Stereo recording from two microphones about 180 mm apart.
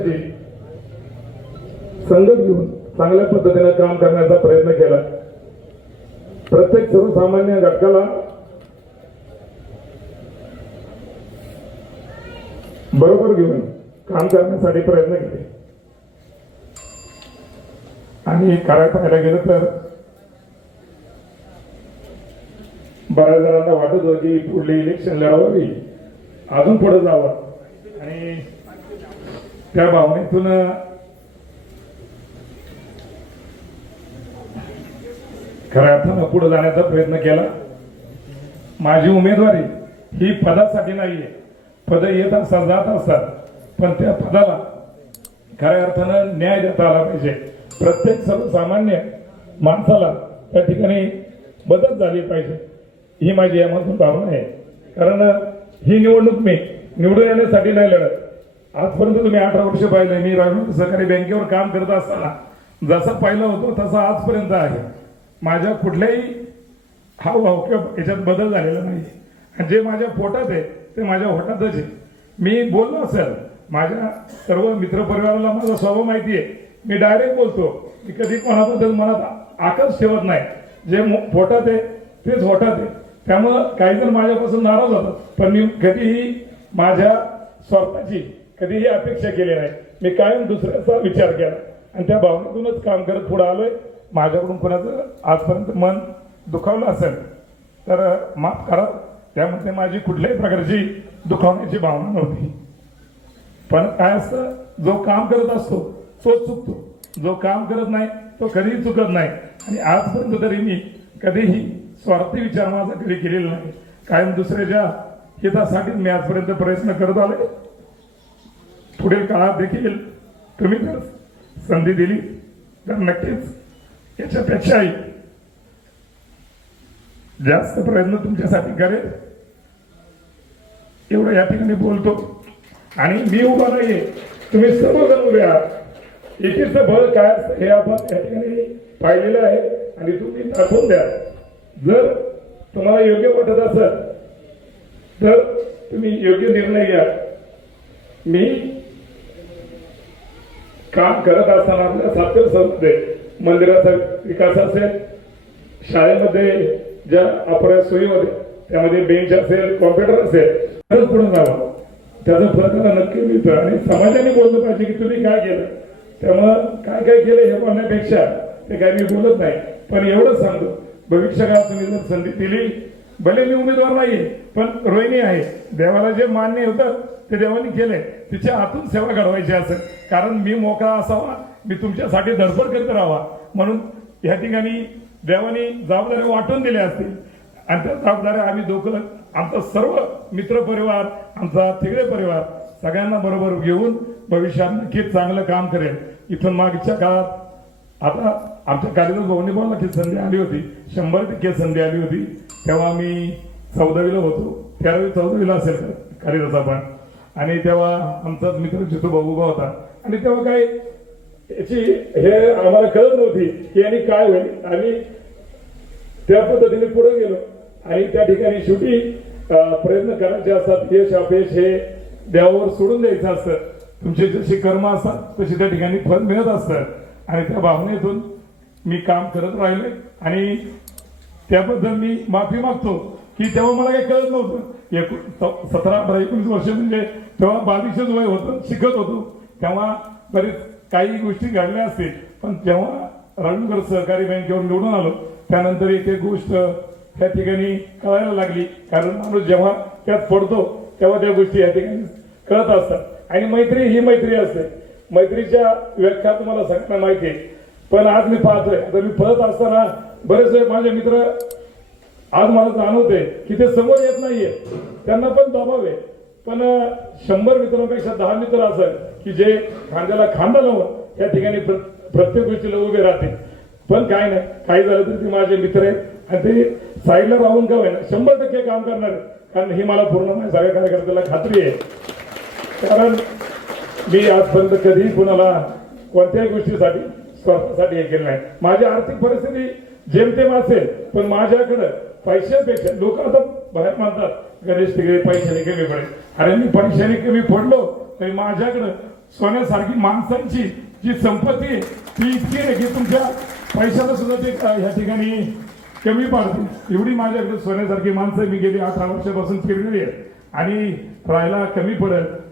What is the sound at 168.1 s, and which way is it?
A man's voice, 60° right (ahead or behind).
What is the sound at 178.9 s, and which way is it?
A man's voice, 60° right (ahead or behind).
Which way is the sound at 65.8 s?
55° right (ahead or behind).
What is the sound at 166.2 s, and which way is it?
Speech, 65° right (ahead or behind).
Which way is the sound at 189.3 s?
55° right (ahead or behind).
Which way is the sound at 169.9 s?
70° right (ahead or behind).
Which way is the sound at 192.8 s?
50° right (ahead or behind).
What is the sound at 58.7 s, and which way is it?
A man's voice, 50° right (ahead or behind).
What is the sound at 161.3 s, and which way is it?
Speech, centre (ahead or behind).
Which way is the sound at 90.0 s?
45° right (ahead or behind).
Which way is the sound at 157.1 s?
65° right (ahead or behind).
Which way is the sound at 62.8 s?
60° right (ahead or behind).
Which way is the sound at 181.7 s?
60° right (ahead or behind).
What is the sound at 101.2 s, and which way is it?
A man's voice, 50° right (ahead or behind).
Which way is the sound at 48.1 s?
45° right (ahead or behind).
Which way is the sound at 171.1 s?
70° right (ahead or behind).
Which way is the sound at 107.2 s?
60° right (ahead or behind).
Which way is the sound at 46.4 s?
55° right (ahead or behind).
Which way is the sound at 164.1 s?
55° right (ahead or behind).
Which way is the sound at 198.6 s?
60° right (ahead or behind).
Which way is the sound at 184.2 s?
55° right (ahead or behind).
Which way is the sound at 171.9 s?
55° right (ahead or behind).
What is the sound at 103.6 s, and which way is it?
A man's voice, 50° right (ahead or behind).